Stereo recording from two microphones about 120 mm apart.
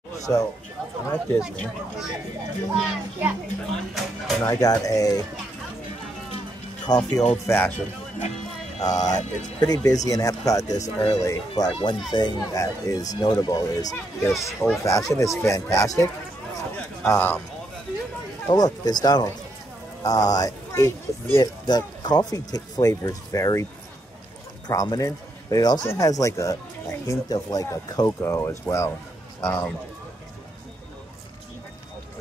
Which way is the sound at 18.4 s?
30° left (ahead or behind).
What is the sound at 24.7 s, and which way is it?
Speech, 35° left (ahead or behind).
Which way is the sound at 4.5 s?
30° left (ahead or behind).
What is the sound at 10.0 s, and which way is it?
Speech, 30° left (ahead or behind).